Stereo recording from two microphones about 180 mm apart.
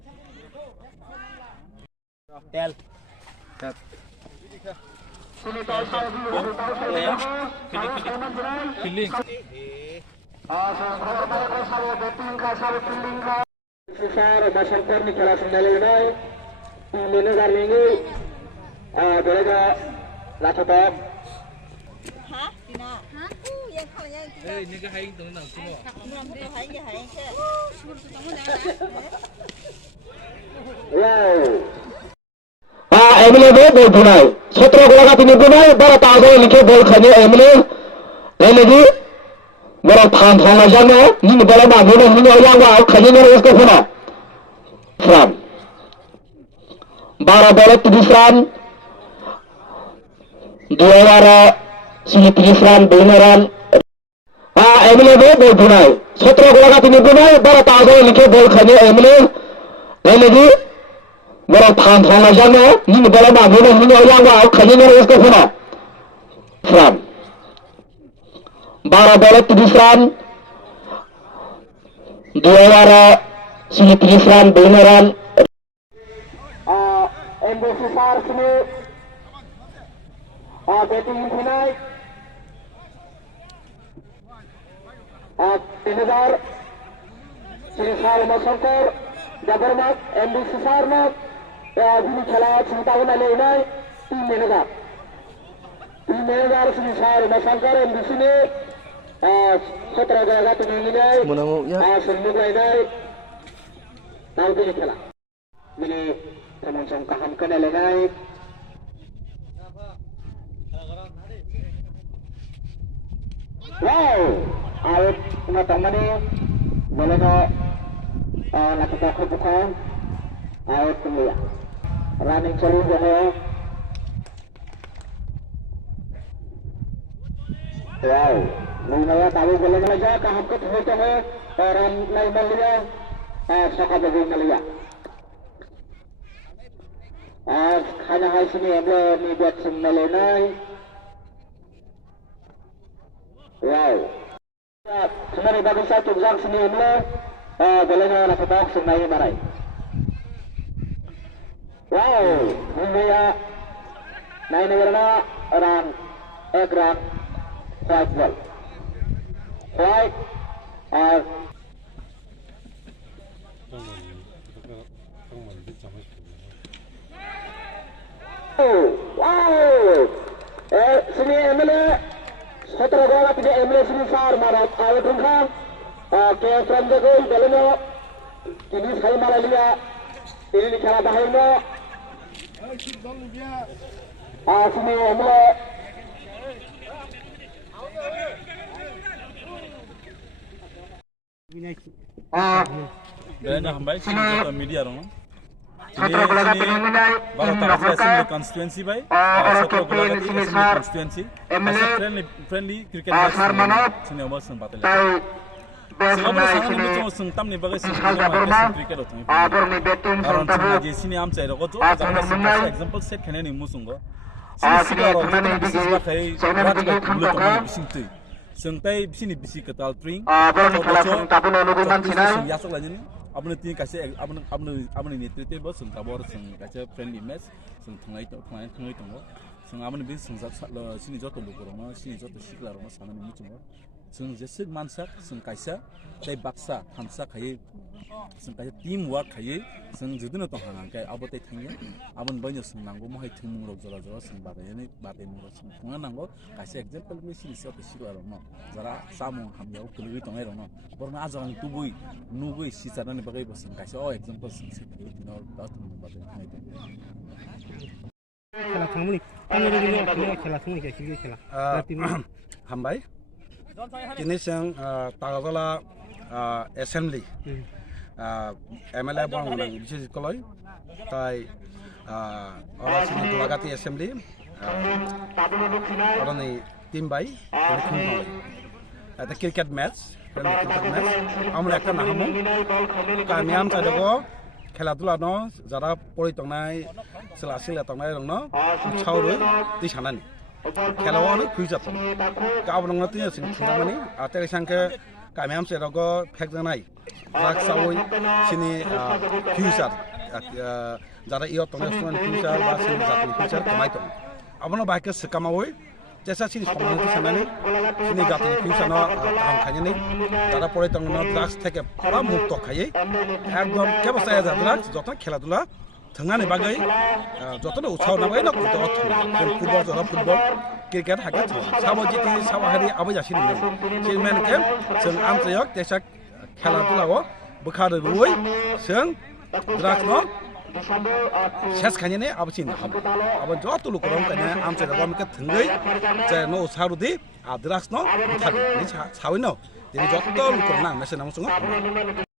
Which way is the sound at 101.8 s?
70° left (ahead or behind).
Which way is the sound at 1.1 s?
60° right (ahead or behind).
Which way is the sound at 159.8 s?
60° left (ahead or behind).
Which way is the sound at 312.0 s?
40° left (ahead or behind).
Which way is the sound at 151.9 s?
60° left (ahead or behind).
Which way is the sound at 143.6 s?
70° left (ahead or behind).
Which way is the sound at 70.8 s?
35° left (ahead or behind).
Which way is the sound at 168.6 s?
60° left (ahead or behind).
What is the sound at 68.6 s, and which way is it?
Speech, 35° left (ahead or behind).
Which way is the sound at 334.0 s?
50° left (ahead or behind).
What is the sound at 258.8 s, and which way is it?
A man's voice, 60° left (ahead or behind).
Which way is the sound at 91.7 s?
55° left (ahead or behind).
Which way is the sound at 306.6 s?
40° left (ahead or behind).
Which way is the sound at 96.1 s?
60° left (ahead or behind).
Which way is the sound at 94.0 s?
55° left (ahead or behind).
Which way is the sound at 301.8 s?
45° left (ahead or behind).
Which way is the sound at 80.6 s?
40° left (ahead or behind).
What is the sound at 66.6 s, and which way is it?
A man's voice, 35° left (ahead or behind).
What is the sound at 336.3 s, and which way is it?
A man's voice, centre (ahead or behind).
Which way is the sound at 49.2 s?
35° left (ahead or behind).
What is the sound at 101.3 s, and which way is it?
Speech, 20° right (ahead or behind).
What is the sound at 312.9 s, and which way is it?
A man's voice, 40° left (ahead or behind).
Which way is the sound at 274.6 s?
40° left (ahead or behind).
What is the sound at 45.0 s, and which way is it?
A man's voice, 35° left (ahead or behind).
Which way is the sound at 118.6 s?
45° left (ahead or behind).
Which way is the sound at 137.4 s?
70° left (ahead or behind).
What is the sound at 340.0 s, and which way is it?
A man's voice, 50° left (ahead or behind).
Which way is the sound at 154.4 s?
60° left (ahead or behind).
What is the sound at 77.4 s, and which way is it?
A man's voice, 40° left (ahead or behind).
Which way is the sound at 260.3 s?
55° left (ahead or behind).